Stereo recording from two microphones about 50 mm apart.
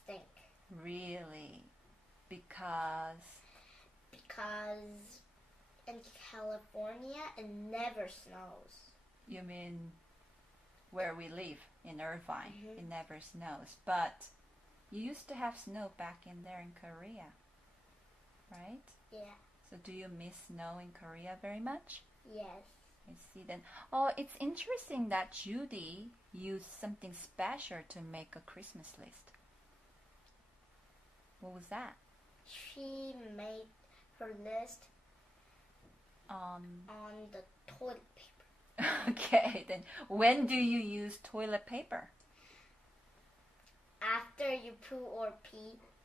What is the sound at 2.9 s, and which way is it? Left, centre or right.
Speech, right.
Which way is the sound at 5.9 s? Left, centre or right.
Centre.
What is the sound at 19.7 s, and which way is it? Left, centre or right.
Speech, right.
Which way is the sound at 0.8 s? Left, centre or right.
Right.